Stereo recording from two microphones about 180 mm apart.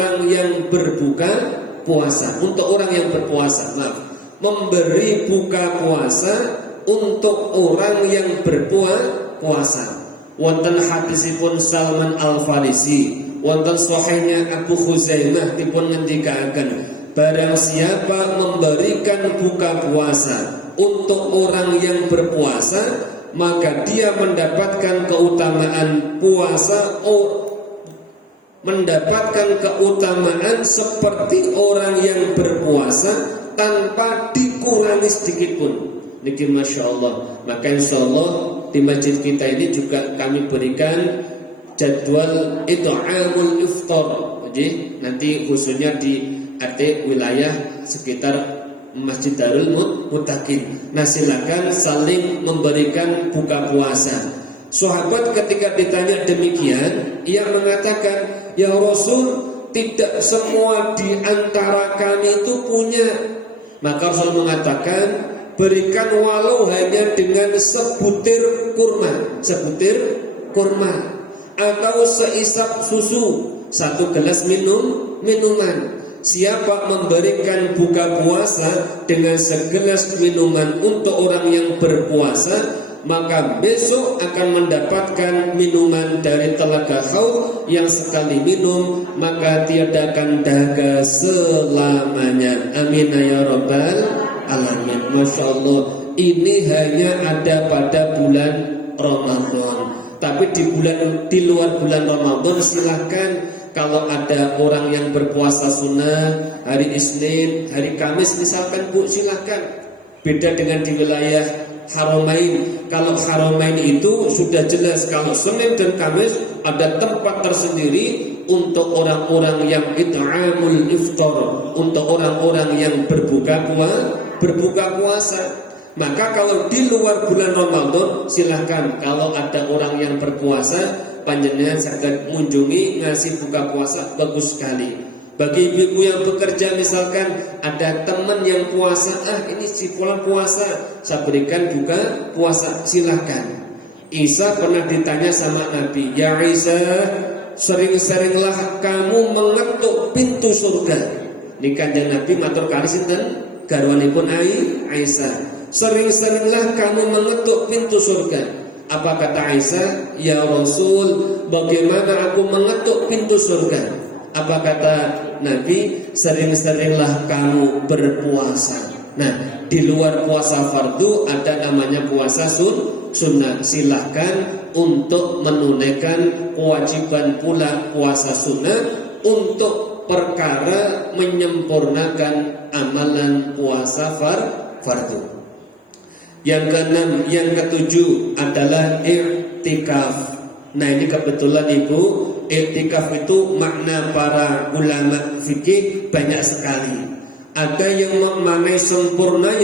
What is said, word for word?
orang yang berbuka puasa, untuk orang yang berpuasa, maaf, memberi buka puasa untuk orang yang berpuasa. Wonten hadisipun Salman Al-Farisi, wonten sahihnya Abu Khuzaimah dipun ngendikaken, barang siapa memberikan buka puasa untuk orang yang berpuasa, maka dia mendapatkan keutamaan puasa, oh, mendapatkan keutamaan seperti orang yang berpuasa tanpa dikurangi sedikit pun. Niki Masya Allah. Maka insya Allah di masjid kita ini juga kami berikan jadwal it'amul iftar. Jadi nanti khususnya di R T wilayah sekitar Masjid Darul Muttaqin. Nah, silakan saling memberikan buka puasa. Sahabat ketika ditanya demikian, ia mengatakan, ya Rasul, tidak semua di antara kami itu punya. Maka Rasul mengatakan, berikan walau hanya dengan sebutir kurma, sebutir kurma, atau seisap susu, satu gelas minum minuman. Siapa memberikan buka puasa dengan segelas minuman untuk orang yang berpuasa, maka besok akan mendapatkan minuman dari telaga Haud yang sekali minum maka tiada akan dahaga selamanya. Amin ya rabbal alamin. Masya Allah, ini hanya ada pada bulan Ramadan. Tapi di bulan di luar bulan Ramadan silahkan. Kalau ada orang yang berpuasa sunnah hari Isnin, hari Kamis misalkan, Bu, silahkan. Beda dengan di wilayah Haramain. Kalau Haramain itu sudah jelas, kalau Senin dan Kamis ada tempat tersendiri untuk orang-orang yang it'amul iftar, untuk orang-orang yang berbuka puasa, berbuka puasa. Maka kalau di luar bulan Ramadan silahkan. Kalau ada orang yang berpuasa, panjenengan saged mengunjungi ngasih buka puasa, bagus sekali. Bagi ibu-ibu yang bekerja misalkan ada teman yang puasa, ah ini si fulan puasa, saya berikan buka puasa, silahkan. Isa pernah ditanya sama Nabi, ya Isa, sering-seringlah kamu mengetuk pintu surga. Ini kanjeng Nabi matur kali sinten garwanipun Aisyah. Sering-seringlah kamu mengetuk pintu surga. Apa kata Aisyah? Ya Rasul, bagaimana aku mengetuk pintu surga? Apa kata Nabi? Sering-seringlah kamu berpuasa. Nah, di luar puasa fardu ada namanya puasa sun, sunnah. Silahkan untuk menunaikan kewajiban pula puasa sunnah untuk perkara menyempurnakan amalan puasa far, fardu. Yang keenam, yang ketujuh adalah i'tikaf. Nah, ini kebetulan Ibu, i'tikaf itu makna para ulama fikih banyak sekali. Ada yang memaknai sempurna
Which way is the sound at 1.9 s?
50° left (ahead or behind).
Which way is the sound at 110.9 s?
50° left (ahead or behind).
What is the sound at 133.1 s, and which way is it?
Speech, 50° left (ahead or behind).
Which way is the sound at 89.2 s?
50° left (ahead or behind).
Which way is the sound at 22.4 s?
50° left (ahead or behind).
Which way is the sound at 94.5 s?
45° left (ahead or behind).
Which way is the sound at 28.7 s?
50° left (ahead or behind).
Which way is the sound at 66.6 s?
50° left (ahead or behind).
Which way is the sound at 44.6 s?
50° left (ahead or behind).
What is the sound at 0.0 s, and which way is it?
A man's voice, 50° left (ahead or behind).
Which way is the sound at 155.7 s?
50° left (ahead or behind).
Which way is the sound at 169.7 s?
50° left (ahead or behind).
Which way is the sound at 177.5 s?
50° left (ahead or behind).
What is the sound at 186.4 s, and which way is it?
A man's voice, 50° left (ahead or behind).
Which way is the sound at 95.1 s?
50° left (ahead or behind).